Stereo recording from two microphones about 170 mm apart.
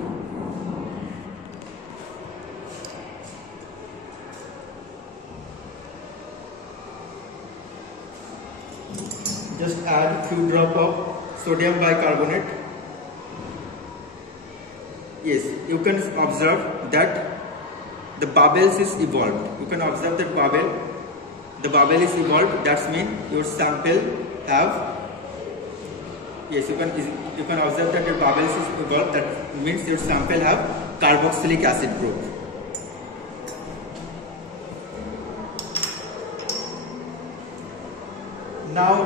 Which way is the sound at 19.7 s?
75° right (ahead or behind).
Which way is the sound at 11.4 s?
60° right (ahead or behind).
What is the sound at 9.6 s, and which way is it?
Speech, 50° right (ahead or behind).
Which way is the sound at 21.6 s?
65° right (ahead or behind).